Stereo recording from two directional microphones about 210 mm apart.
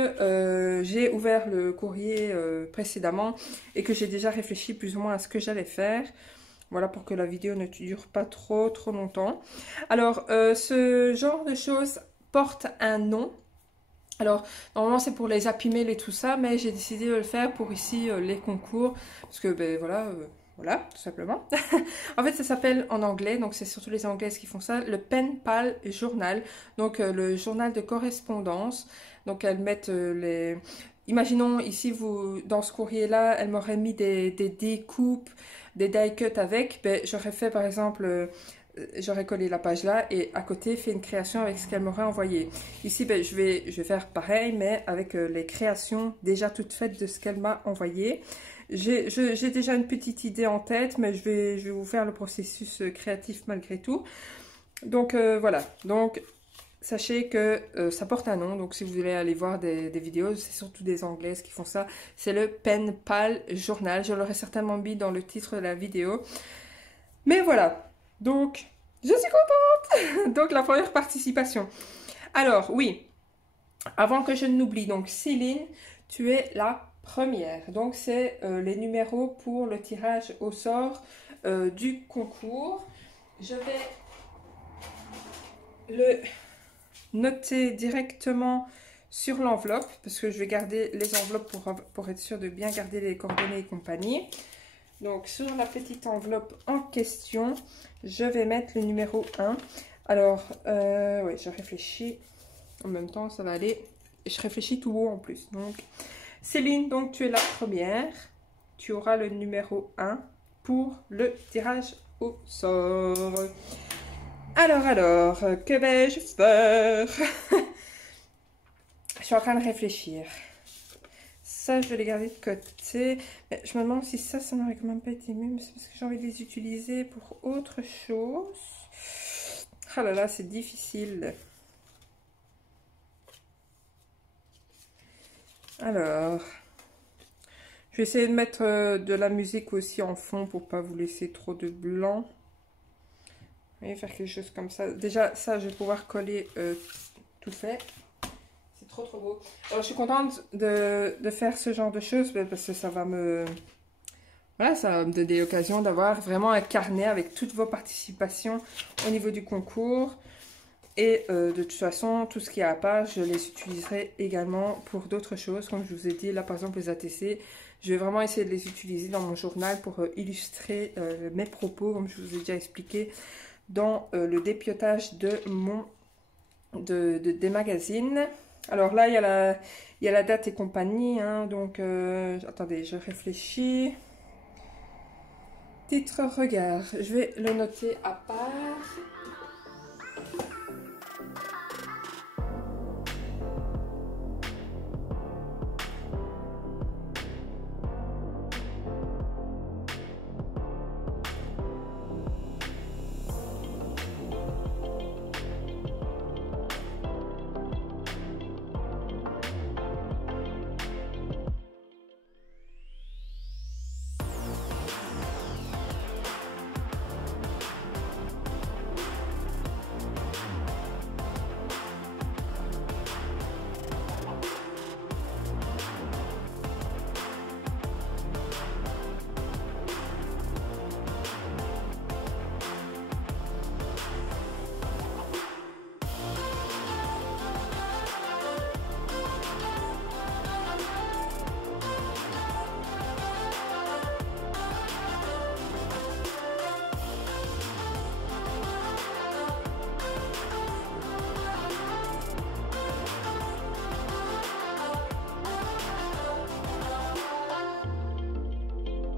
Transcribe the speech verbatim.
Euh, j'ai ouvert le courrier euh, précédemment et que j'ai déjà réfléchi plus ou moins à ce que j'allais faire. Voilà, pour que la vidéo ne dure pas trop trop longtemps. Alors, euh, ce genre de choses porte un nom. Alors, normalement, c'est pour les happy mail et tout ça, mais j'ai décidé de le faire pour ici, euh, les concours. Parce que, ben voilà, euh, voilà, tout simplement. En fait, ça s'appelle en anglais, donc c'est surtout les anglaises qui font ça, le Pen Pal Journal. Donc, euh, le journal de correspondance. Donc, elles mettent euh, les... Imaginons, ici, vous, dans ce courrier-là, elle m'aurait mis des, des découpes, des die cuts avec. Ben, j'aurais fait, par exemple... Euh, j'aurais collé la page là et à côté fait une création avec ce qu'elle m'aurait envoyé. Ici, ben, je, vais, je vais faire pareil, mais avec euh, les créations déjà toutes faites de ce qu'elle m'a envoyé. J'ai déjà une petite idée en tête, mais je vais, je vais vous faire le processus créatif malgré tout. Donc euh, voilà, donc sachez que euh, ça porte un nom, donc si vous voulez aller voir des, des vidéos, c'est surtout des anglaises qui font ça. C'est le Pen Pal Journal, je l'aurais certainement mis dans le titre de la vidéo. Mais voilà. Donc, je suis contente. Donc, la première participation. Alors, oui, avant que je ne l'oublie, donc Céline, tu es la première. Donc, c'est euh, les numéros pour le tirage au sort euh, du concours. Je vais le noter directement sur l'enveloppe, parce que je vais garder les enveloppes pour, pour être sûr de bien garder les coordonnées et compagnie. Donc, sur la petite enveloppe en question, je vais mettre le numéro un. Alors, euh, oui, je réfléchis. En même temps, ça va aller. Et je réfléchis tout haut en plus. Donc, Céline, donc tu es la première. Tu auras le numéro un pour le tirage au sort. Alors, alors, que vais-je faire? Je suis en train de réfléchir. Ça, je vais les garder de côté. Mais je me demande si ça, ça n'aurait quand même pas été mieux. Mais c'est parce que j'ai envie de les utiliser pour autre chose. Ah là là, c'est difficile. Alors, je vais essayer de mettre de la musique aussi en fond pour pas vous laisser trop de blanc. Et faire quelque chose comme ça. Déjà, ça, je vais pouvoir coller euh, tout fait. Trop trop beau. Alors je suis contente de, de faire ce genre de choses parce que ça va me voilà, ça va me donner l'occasion d'avoir vraiment un carnet avec toutes vos participations au niveau du concours et euh, de toute façon tout ce qui est à part je les utiliserai également pour d'autres choses comme je vous ai dit là par exemple les A T C. Je vais vraiment essayer de les utiliser dans mon journal pour euh, illustrer euh, mes propos comme je vous ai déjà expliqué dans euh, le dépiotage de mon de, de, des magazines. Alors là, il y a la, il y a la date et compagnie, hein, donc, euh, attendez, je réfléchis. Titre, regard, je vais le noter à part.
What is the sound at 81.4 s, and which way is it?
Speech, 10° left (ahead or behind).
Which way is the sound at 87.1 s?
Centre (ahead or behind).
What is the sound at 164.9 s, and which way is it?
Speech, 5° right (ahead or behind).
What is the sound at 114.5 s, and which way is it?
Speech, 15° right (ahead or behind).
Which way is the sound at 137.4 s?
Centre (ahead or behind).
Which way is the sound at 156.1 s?
Centre (ahead or behind).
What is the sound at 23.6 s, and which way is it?
Speech, centre (ahead or behind).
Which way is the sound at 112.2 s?
25° left (ahead or behind).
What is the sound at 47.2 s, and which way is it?
Speech, 15° right (ahead or behind).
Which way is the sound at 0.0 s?
20° right (ahead or behind).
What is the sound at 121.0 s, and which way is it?
Speech, 10° left (ahead or behind).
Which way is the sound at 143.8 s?
5° right (ahead or behind).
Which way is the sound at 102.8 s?
25° left (ahead or behind).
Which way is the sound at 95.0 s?
40° left (ahead or behind).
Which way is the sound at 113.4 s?
25° right (ahead or behind).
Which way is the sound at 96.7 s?
15° left (ahead or behind).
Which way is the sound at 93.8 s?
5° left (ahead or behind).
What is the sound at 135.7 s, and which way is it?
Speech, 10° right (ahead or behind).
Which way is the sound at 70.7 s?
Centre (ahead or behind).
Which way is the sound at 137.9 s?
10° right (ahead or behind).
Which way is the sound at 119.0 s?
5° right (ahead or behind).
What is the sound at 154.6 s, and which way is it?
Speech, 45° right (ahead or behind).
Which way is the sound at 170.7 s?
15° right (ahead or behind).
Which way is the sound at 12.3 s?
Centre (ahead or behind).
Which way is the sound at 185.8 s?
15° right (ahead or behind).